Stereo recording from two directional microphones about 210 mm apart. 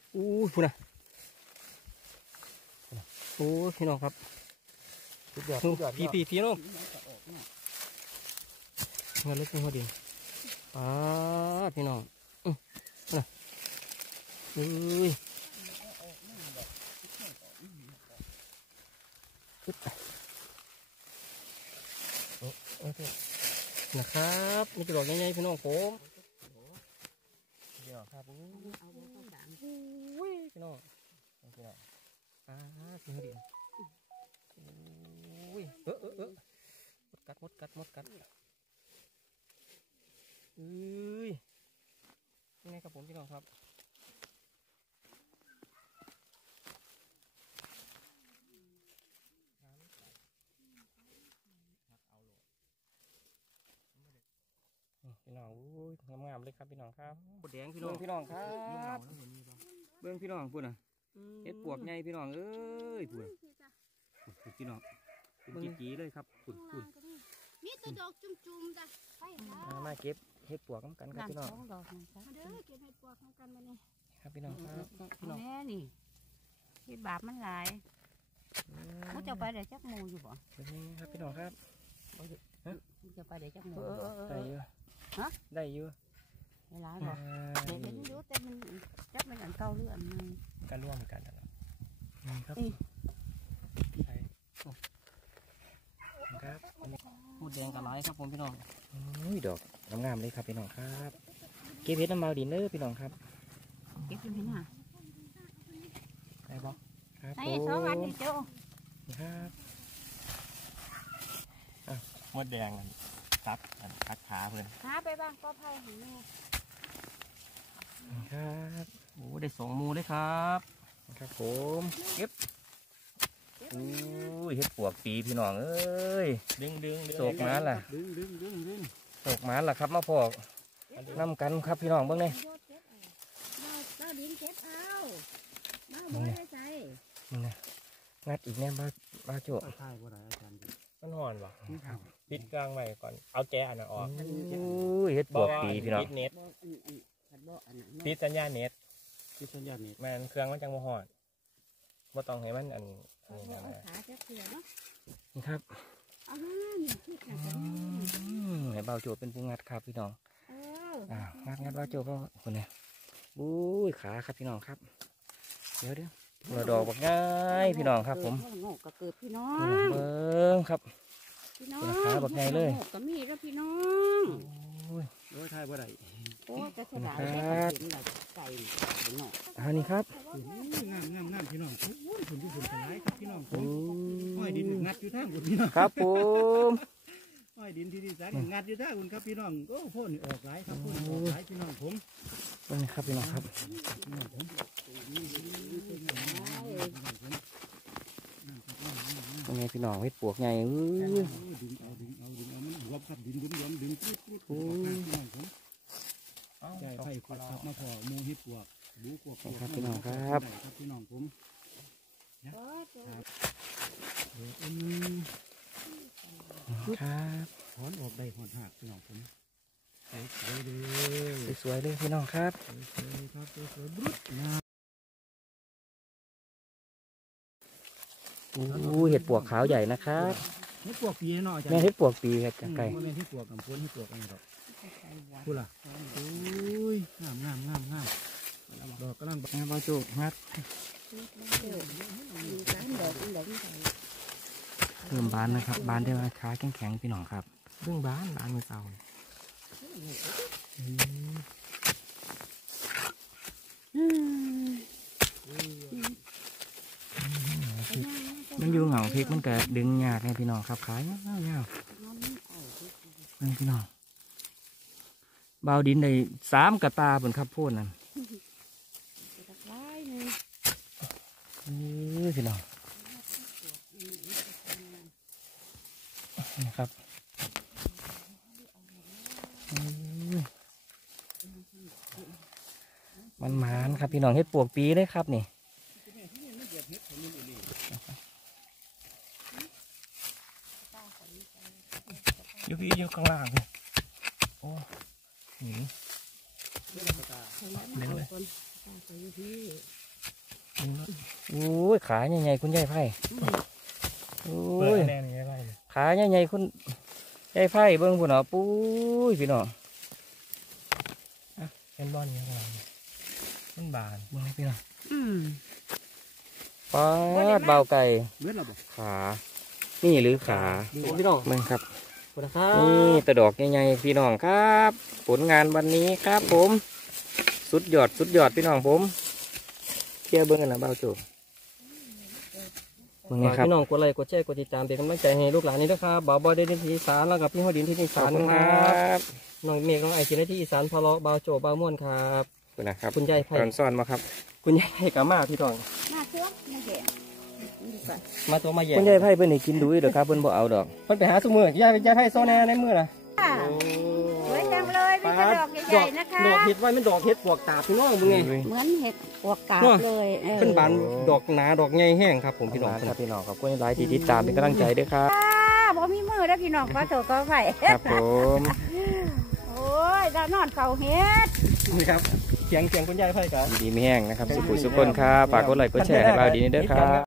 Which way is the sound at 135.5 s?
50° left (ahead or behind).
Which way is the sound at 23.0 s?
45° right (ahead or behind).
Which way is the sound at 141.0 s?
20° left (ahead or behind).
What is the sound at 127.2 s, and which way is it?
Speech, centre (ahead or behind).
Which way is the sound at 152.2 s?
20° left (ahead or behind).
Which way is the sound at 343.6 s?
Centre (ahead or behind).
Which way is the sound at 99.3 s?
Centre (ahead or behind).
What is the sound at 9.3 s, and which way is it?
Speech, 45° left (ahead or behind).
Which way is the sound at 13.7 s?
40° right (ahead or behind).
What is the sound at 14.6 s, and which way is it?
Speech, 30° left (ahead or behind).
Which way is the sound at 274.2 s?
45° left (ahead or behind).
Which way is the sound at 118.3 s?
10° right (ahead or behind).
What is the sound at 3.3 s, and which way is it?
Speech, 45° left (ahead or behind).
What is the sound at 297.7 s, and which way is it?
Speech, 40° left (ahead or behind).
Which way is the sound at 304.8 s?
45° left (ahead or behind).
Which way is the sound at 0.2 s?
40° left (ahead or behind).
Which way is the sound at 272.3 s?
Centre (ahead or behind).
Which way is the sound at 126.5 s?
35° left (ahead or behind).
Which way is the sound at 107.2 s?
5° left (ahead or behind).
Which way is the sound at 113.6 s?
15° right (ahead or behind).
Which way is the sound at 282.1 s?
15° right (ahead or behind).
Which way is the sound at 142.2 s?
25° left (ahead or behind).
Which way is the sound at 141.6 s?
Centre (ahead or behind).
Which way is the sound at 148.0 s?
25° left (ahead or behind).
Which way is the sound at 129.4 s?
Centre (ahead or behind).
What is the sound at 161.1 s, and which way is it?
Speech, centre (ahead or behind).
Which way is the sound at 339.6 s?
30° left (ahead or behind).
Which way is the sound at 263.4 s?
Centre (ahead or behind).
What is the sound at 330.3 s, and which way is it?
Speech, 15° right (ahead or behind).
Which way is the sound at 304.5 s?
Centre (ahead or behind).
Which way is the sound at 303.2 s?
5° left (ahead or behind).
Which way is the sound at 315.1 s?
55° left (ahead or behind).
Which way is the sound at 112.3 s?
25° right (ahead or behind).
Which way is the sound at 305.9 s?
Centre (ahead or behind).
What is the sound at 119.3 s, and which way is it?
Speech, centre (ahead or behind).